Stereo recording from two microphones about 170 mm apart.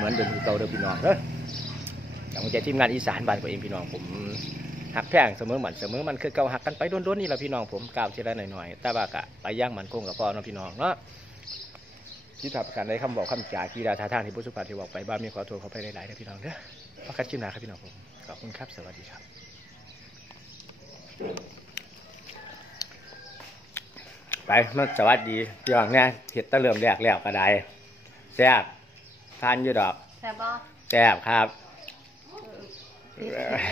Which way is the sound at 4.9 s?
10° right (ahead or behind).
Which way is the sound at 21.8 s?
80° left.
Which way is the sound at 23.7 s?
15° left (ahead or behind).